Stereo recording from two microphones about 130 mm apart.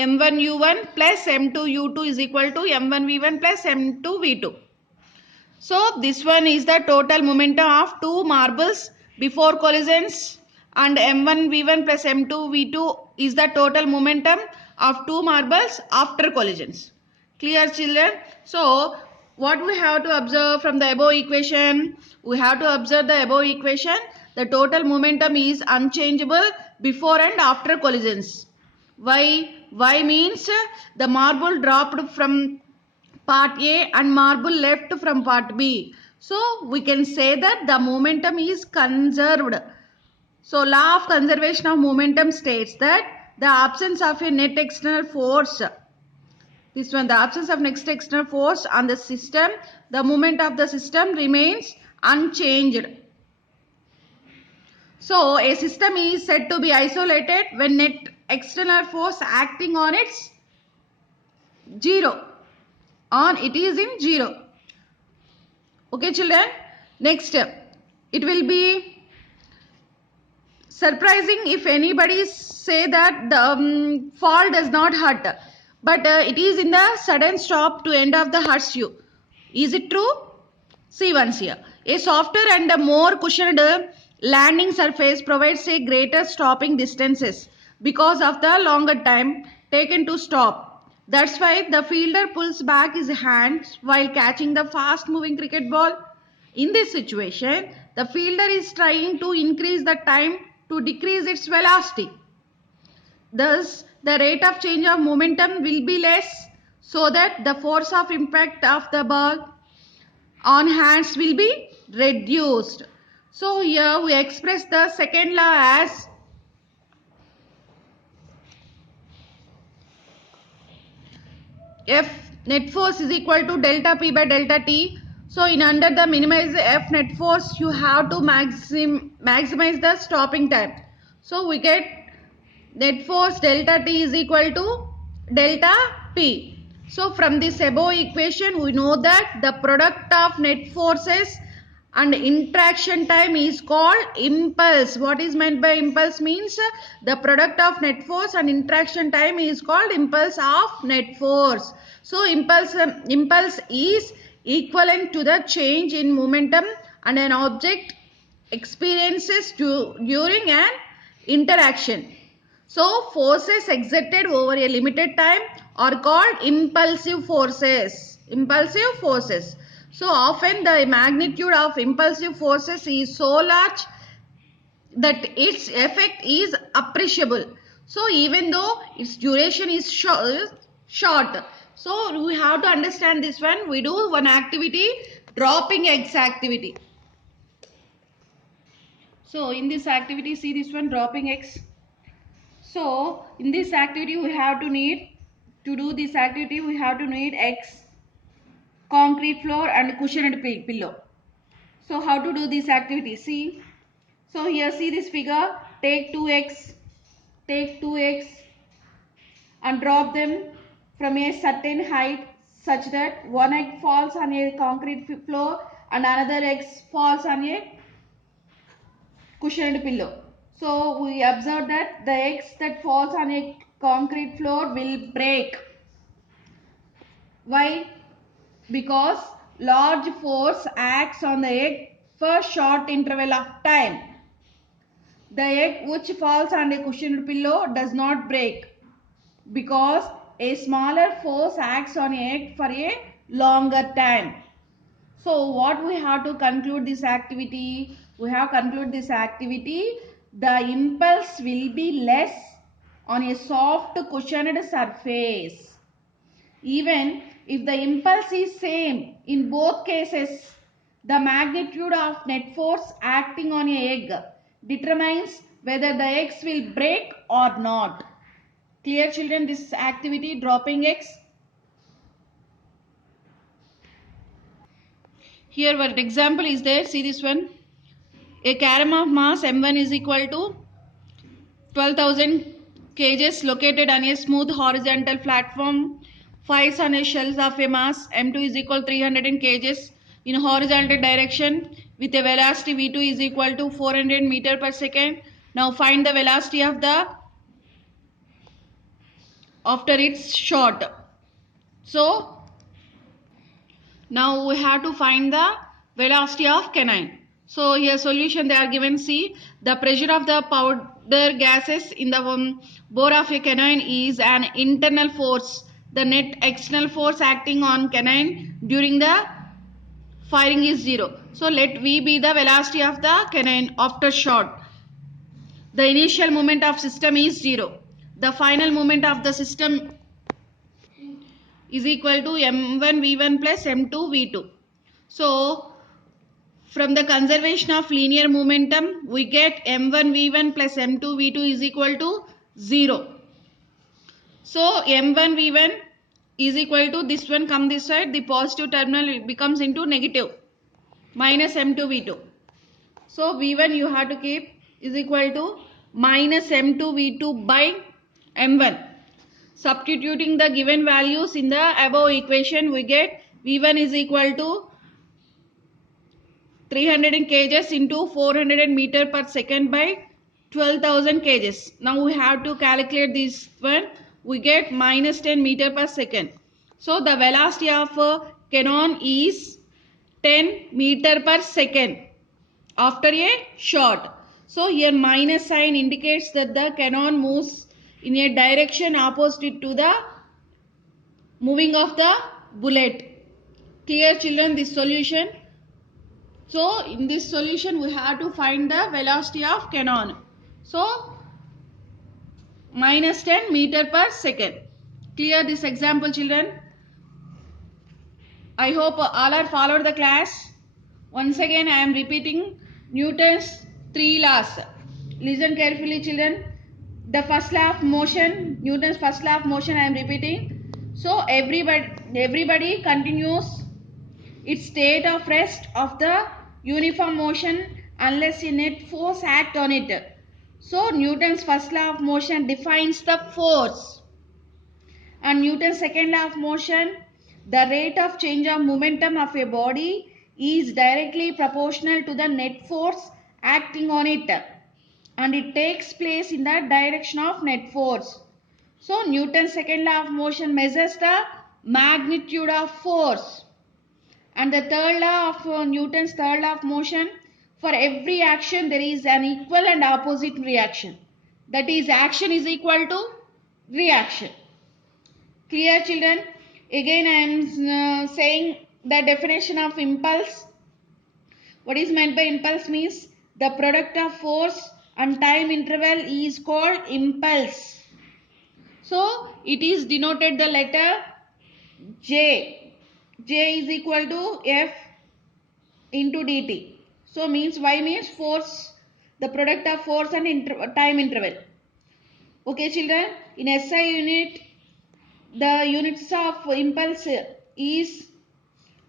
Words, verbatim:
m one u one plus m two u two is equal to m one v one plus m two v two. So this one is the total momentum of two marbles before collisions, and m one v one plus m two v two is the total momentum of two marbles after collisions. Clear, children? So what we have to observe from the above equation? We have to observe the above equation. The total momentum is unchangeable before and after collisions. Why? Why means the marble dropped from part A and marble left from part B. So we can say that the momentum is conserved. So law of conservation of momentum states that the absence of a net external force, this one, the absence of next external force on the system, the moment of the system remains unchanged. So a system is said to be isolated when net external force acting on its zero, on it is in zero. Okay, children. Next, it will be surprising if anybody say that the um, fall does not hurt, but uh, it is in the sudden stop to end of the hurts you. Is it true? See once here. A softer and a more cushioned landing surface provides a greater stopping distances because of the longer time taken to stop. That's why the fielder pulls back his hands while catching the fast moving cricket ball. In this situation, the fielder is trying to increase the time to decrease its velocity. Thus, the rate of change of momentum will be less, so that the force of impact of the ball on hands will be reduced. So here we express the second law as F net force is equal to delta P by delta T. So in under the minimize F net force, you have to maxim, maximize the stopping time. So we get net force delta T is equal to delta P. So from this above equation, we know that the product of net forces and interaction time is called impulse. What is meant by impulse means the product of net force and interaction time is called impulse of net force. So impulse, um, impulse is equivalent to the change in momentum and an object experiences to, during an interaction. So forces exerted over a limited time are called impulsive forces. Impulsive forces. So often the magnitude of impulsive forces is so large that its effect is appreciable. So even though its duration is short, short. So we have to understand this one. We do one activity, dropping eggs activity. So in this activity, see this one, dropping eggs. So in this activity we have to need, to do this activity we have to need eggs, concrete floor and cushioned pillow. So how to do this activity? See. So here see this figure. Take two eggs. Take two eggs and drop them from a certain height such that one egg falls on a concrete floor and another egg falls on a cushioned pillow. So we observe that the eggs that falls on a concrete floor will break. Why? Because large force acts on the egg for short interval of time. The egg which falls on a cushioned pillow does not break because a smaller force acts on a egg for a longer time. So what we have to conclude this activity? We have conclude this activity. The impulse will be less on a soft cushioned surface. Even if the impulse is same in both cases, the magnitude of net force acting on a egg determines whether the eggs will break or not. Clear, children, this activity, dropping eggs? Here one example is there. See this one. A carom of mass M one is equal to twelve thousand kilograms located on a smooth horizontal platform. Five on a shells of a mass M two is equal to three hundred kilograms in horizontal direction with a velocity V two is equal to four hundred meters per second. Now find the velocity of the after its shot. So now we have to find the velocity of canine. So here solution they are given. See, the pressure of the powder gases in the um, bore of a canine is an internal force. The net external force acting on canine during the firing is zero. So let V be the velocity of the canine after shot. The initial moment of system is zero. The final moment of the system is equal to M one V one plus M two V two. So from the conservation of linear momentum, we get M one V one plus M two V two is equal to zero. So M one V one is equal to this one come this side, the positive terminal becomes into negative minus M two V two. So V one you have to keep is equal to minus M two V two by M one. Substituting the given values in the above equation, we get V one is equal to three hundred kilograms into four hundred meters per second by twelve thousand kilograms. Now we have to calculate this one. We get minus ten meters per second. So the velocity of a cannon is ten meters per second after a shot. So here minus sign indicates that the cannon moves in a direction opposite to the moving of the bullet. Clear, children, this solution? So in this solution we have to find the velocity of cannon. So minus ten meters per second. Clear this example, children? I hope all are followed the class. Once again I am repeating Newton's three laws. Listen carefully, children. The first law of motion, Newton's first law of motion I am repeating. So everybody, everybody continues its state of rest of the uniform motion unless a net force acts on it. So Newton's first law of motion defines the force. And Newton's second law of motion, the rate of change of momentum of a body is directly proportional to the net force acting on it. And it takes place in the direction of net force. So Newton's second law of motion measures the magnitude of force. And the third law of uh, Newton's third law of motion, for every action there is an equal and opposite reaction. That is, action is equal to reaction. Clear, children? Again I am uh, saying the definition of impulse. What is meant by impulse means the product of force and time interval is called impulse. So it is denoted the letter J. J is equal to F into dt. So means Y means force, the product of force and inter time interval. Okay, children, in S I unit the units of impulse is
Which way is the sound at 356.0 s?
90° right.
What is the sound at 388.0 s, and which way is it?
A woman's voice, 80° right.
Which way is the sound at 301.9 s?
75° right (ahead or behind).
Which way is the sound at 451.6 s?
60° right (ahead or behind).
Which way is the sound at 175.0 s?
40° right (ahead or behind).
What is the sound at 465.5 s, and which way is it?
A woman's voice, 90° right.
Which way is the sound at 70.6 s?
30° right (ahead or behind).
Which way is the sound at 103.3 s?
35° right (ahead or behind).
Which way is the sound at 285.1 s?
80° right.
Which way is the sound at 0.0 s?
70° right (ahead or behind).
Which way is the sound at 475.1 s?
80° right.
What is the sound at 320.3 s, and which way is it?
A woman's voice, 65° right (ahead or behind).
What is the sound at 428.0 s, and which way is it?
A woman's voice, 90° right.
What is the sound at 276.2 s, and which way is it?
A woman's voice, 60° right (ahead or behind).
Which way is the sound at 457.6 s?
90° right.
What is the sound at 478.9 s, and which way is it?
A woman's voice, 65° right (ahead or behind).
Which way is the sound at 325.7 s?
60° right (ahead or behind).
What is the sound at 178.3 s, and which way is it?
A woman's voice, 40° right (ahead or behind).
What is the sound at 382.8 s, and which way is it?
A woman's voice, 70° right (ahead or behind).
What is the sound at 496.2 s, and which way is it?
A woman's voice, 75° right (ahead or behind).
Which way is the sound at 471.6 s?
90° right.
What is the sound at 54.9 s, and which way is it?
A woman's voice, 45° right (ahead or behind).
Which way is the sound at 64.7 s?
40° right (ahead or behind).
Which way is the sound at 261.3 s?
75° right (ahead or behind).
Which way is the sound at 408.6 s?
40° right (ahead or behind).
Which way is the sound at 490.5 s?
75° right (ahead or behind).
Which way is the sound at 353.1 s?
85° right.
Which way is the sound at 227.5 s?
80° right.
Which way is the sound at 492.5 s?
90° right.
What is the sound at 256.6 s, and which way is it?
A woman's voice, 80° right.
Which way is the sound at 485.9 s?
80° right.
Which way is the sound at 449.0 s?
90° right.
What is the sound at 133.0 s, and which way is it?
A woman's voice, 40° right (ahead or behind).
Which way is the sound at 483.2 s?
90° right.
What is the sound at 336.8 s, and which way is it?
Speech, 60° right (ahead or behind).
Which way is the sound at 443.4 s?
90° right.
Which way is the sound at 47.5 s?
35° right (ahead or behind).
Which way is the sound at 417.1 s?
90° right.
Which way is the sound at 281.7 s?
60° right (ahead or behind).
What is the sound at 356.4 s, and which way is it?
A woman's voice, 90° right.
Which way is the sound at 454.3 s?
75° right (ahead or behind).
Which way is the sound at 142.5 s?
45° right (ahead or behind).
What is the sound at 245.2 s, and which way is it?
A woman's voice, 85° right.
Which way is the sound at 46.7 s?
35° right (ahead or behind).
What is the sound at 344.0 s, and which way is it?
A woman's voice, 65° right (ahead or behind).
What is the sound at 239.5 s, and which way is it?
A woman's voice, 90° right.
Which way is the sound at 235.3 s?
90° right.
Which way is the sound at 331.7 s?
60° right (ahead or behind).